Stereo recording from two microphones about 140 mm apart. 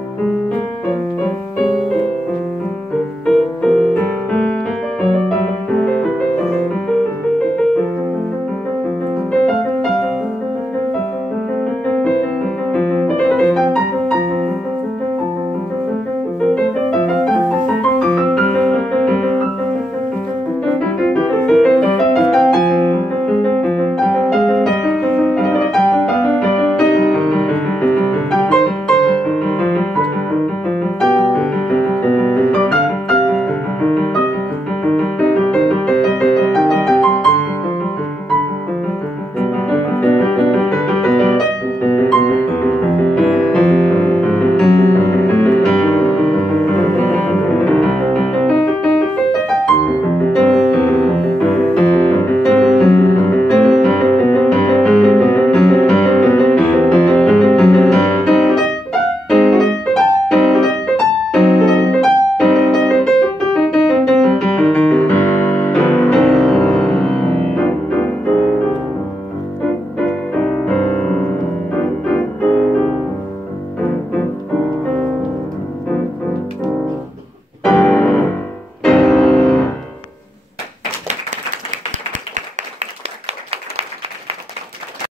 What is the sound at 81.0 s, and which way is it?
Clapping, 60° right (ahead or behind).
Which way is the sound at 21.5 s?
5° left (ahead or behind).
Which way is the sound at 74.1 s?
5° left (ahead or behind).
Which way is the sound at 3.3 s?
Centre (ahead or behind).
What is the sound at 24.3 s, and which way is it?
Music, 5° left (ahead or behind).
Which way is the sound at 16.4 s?
5° left (ahead or behind).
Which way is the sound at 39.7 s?
Centre (ahead or behind).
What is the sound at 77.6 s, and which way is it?
Music, 10° left (ahead or behind).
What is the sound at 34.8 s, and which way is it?
Music, 5° left (ahead or behind).